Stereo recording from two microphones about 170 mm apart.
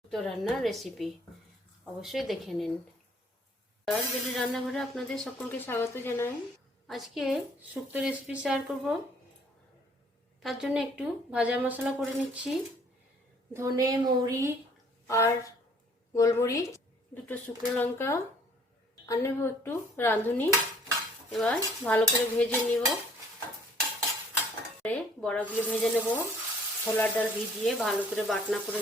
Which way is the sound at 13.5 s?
15° right (ahead or behind).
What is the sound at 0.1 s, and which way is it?
Speech, centre (ahead or behind).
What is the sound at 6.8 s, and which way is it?
Speech, centre (ahead or behind).